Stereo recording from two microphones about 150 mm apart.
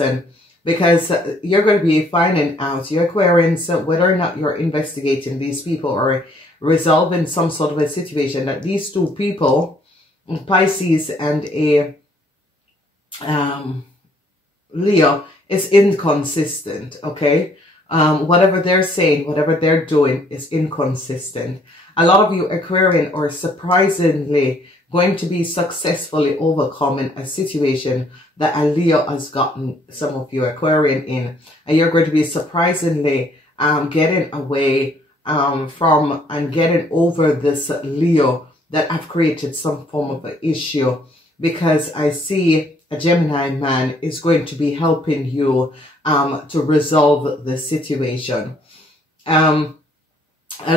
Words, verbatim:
because you're going to be finding out, you Aquarians, whether or not you're investigating these people or resolving some sort of a situation, that these two people, Pisces and a um, Leo, is inconsistent, okay? Um, whatever they're saying, whatever they're doing is inconsistent. A lot of you Aquarian are surprisingly going to be successfully overcoming a situation that a Leo has gotten some of you Aquarian in. And you're going to be surprisingly um, getting away um, from and getting over this Leo that have created some form of an issue. Because I see a Gemini man is going to be helping you um, to resolve the situation. Um,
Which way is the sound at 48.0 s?
35° left (ahead or behind).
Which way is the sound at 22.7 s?
35° left (ahead or behind).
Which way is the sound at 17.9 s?
35° left (ahead or behind).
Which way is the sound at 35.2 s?
35° left (ahead or behind).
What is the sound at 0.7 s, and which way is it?
Speech, 35° left (ahead or behind).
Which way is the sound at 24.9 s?
35° left (ahead or behind).